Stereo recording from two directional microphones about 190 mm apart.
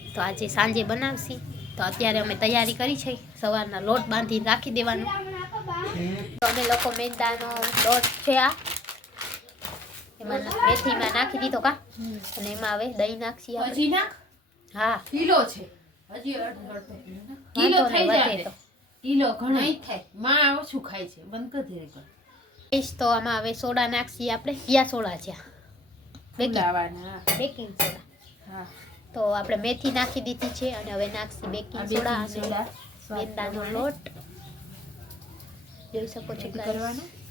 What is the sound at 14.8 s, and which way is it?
A child's voice, centre (ahead or behind).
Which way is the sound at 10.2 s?
Centre (ahead or behind).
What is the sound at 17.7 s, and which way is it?
A woman's voice, 25° right (ahead or behind).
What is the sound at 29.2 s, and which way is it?
A woman's voice, 5° left (ahead or behind).